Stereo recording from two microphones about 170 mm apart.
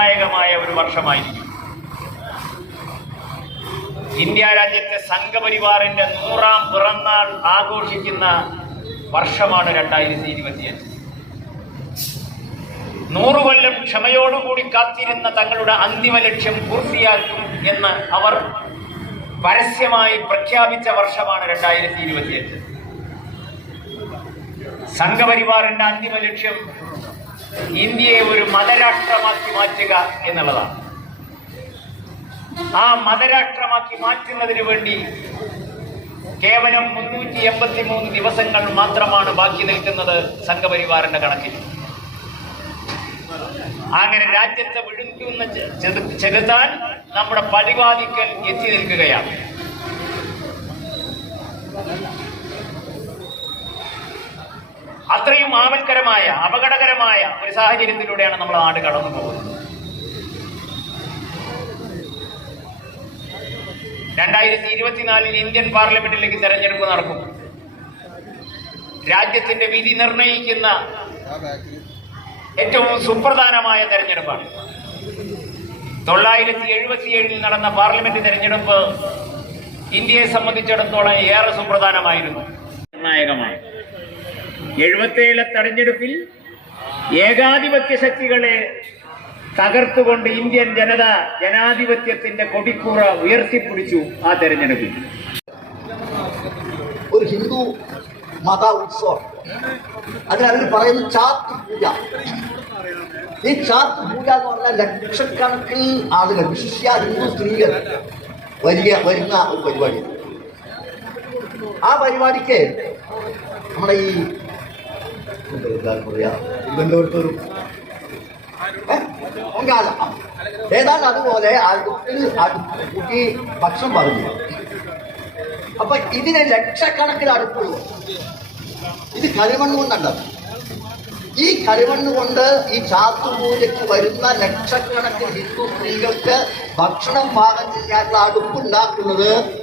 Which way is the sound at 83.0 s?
90° left.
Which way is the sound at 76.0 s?
20° left (ahead or behind).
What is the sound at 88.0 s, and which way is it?
A man's voice, 90° left.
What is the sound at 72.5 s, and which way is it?
A man's voice, 20° left (ahead or behind).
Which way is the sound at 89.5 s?
60° left (ahead or behind).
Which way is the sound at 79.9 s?
20° left (ahead or behind).